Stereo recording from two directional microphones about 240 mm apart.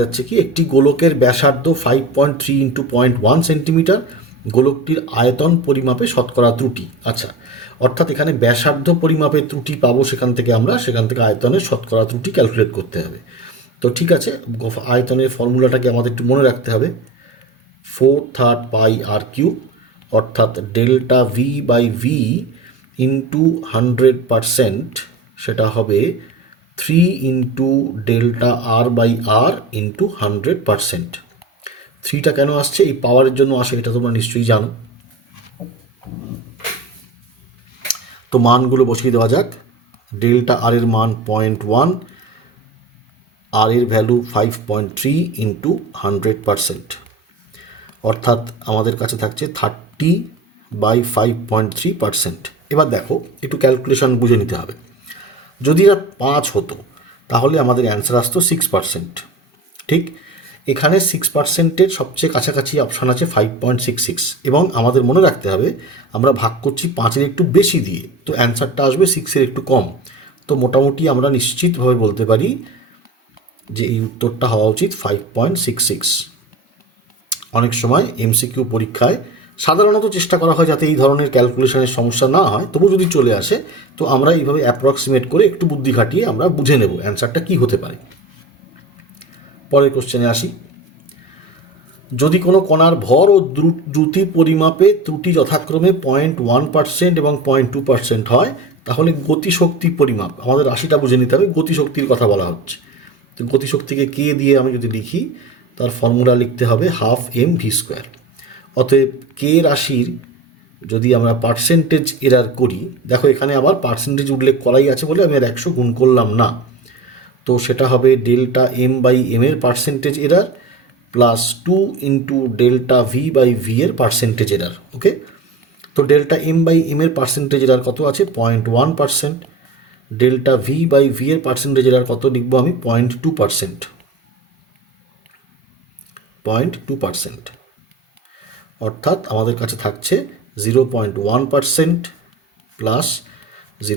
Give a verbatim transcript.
যাচ্ছে কি একটি গোলকের ব্যাসার্ধ five point three into point one centimetre, গোলকটির আয়তন পরিমাপে শতকরা ত্রুটি। আচ্ছা, অর্থাৎ এখানে ব্যাসার্ধ পরিমাপের ত্রুটি পাবো, সেখান থেকে আমরা সেখান থেকে আয়তনের শতকরা ত্রুটি ক্যালকুলেট করতে হবে। তো ঠিক আছে, আয়তনের ফর্মুলাটাকে আমাদের একটু মনে রাখতে হবে, ফোর থার্ড পাই আর কিউব, অর্থাৎ delta V by V into hundred percent, সেটা হবে three into delta R by R into hundred percent. থ্রিটা কেন আসছে? এই পাওয়ারের জন্য আসে, এটা তোমরা নিশ্চয়ই জানো। তো মানগুলো বসিয়ে দেওয়া যাক। ডেল্টা আর এর মান পয়েন্ট ওয়ান, আর এর value five point three into hundred percent, অর্থাৎ আমাদের কাছে থাকছে thirty by five point three percent. এবার দেখো, একটু ক্যালকুলেশন বুঝে নিতে হবে। যদি এরা পাঁচ হতো তাহলে আমাদের অ্যান্সার আসতো সিক্স পারসেন্ট। ঠিক, এখানে সিক্স পার্সেন্টের সবচেয়ে কাছাকাছি অপশান আছে ফাইভ পয়েন্ট সিক্স সিক্স, এবং আমাদের মনে রাখতে হবে আমরা ভাগ করছি পাঁচের একটু বেশি দিয়ে, তো অ্যান্সারটা আসবে সিক্সের একটু কম। তো মোটামুটি আমরা নিশ্চিতভাবে বলতে পারি যে এই উত্তরটা হওয়া উচিত ফাইভ পয়েন্ট সিক্স সিক্স। অনেক সময় এমসিকিউ পরীক্ষায় সাধারণত চেষ্টা করা হয় যাতে এই ধরনের ক্যালকুলেশনের সমস্যা না হয়, তবু যদি চলে আসে তো আমরা এইভাবে অ্যাপ্রক্সিমেট করে একটু বুদ্ধি খাটিয়ে আমরা বুঝে নেব অ্যান্সারটা কী হতে পারে। পরের কোশ্চেনে আসি। যদি কোনো কণার ভর ও দ্রুতি পরিমাপে ত্রুটি যথাক্রমে পয়েন্ট ওয়ান পার্সেন্ট এবং পয়েন্ট টু পার্সেন্ট হয়, তাহলে গতিশক্তি পরিমাপ, আমাদের রাশিটা বুঝে নিতে হবে। গতিশক্তির কথা বলা হচ্ছে, তো গতিশক্তিকে কে দিয়ে আমি যদি লিখি, তার ফর্মুলা লিখতে হবে হাফ এম ভি স্কোয়ার। অতএব কে রাশির যদি আমরা পার্সেন্টেজ এরার করি, দেখো এখানে আবার পার্সেন্টেজ উল্লেখ করাই আছে বলে আমি আর একশো গুণ করলাম না, তো সেটা হবে ডেল্টা এম বাই এম এর percentage error plus two into delta V by V এর পার্সেন্টেজ এরার। ওকে, তো ডেল্টা এম বাই এম এর পার্সেন্টেজ এরার কত আছে? Point one percent. Delta V by V এর পার্সেন্টেজ এরার কত লিখবো আমি? Point two percent, point two percent, অর্থাৎ আমাদের কাছে থাকছে zero point one percent plus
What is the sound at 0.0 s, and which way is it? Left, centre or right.
Speech, left.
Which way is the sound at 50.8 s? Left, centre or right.
Left.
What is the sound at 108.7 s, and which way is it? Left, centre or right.
Speech, left.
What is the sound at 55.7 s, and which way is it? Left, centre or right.
Speech, left.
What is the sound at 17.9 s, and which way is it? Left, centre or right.
Speech, left.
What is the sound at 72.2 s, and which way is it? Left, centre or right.
Speech, left.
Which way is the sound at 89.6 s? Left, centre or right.
Left.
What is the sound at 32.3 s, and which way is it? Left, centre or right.
Speech, left.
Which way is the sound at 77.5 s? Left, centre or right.
Left.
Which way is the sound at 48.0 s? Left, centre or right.
Left.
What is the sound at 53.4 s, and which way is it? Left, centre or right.
Speech, left.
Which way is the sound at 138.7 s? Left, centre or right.
Left.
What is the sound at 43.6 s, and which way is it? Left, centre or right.
Speech, left.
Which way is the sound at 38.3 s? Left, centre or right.
Left.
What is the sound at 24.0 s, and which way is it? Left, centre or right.
Speech, left.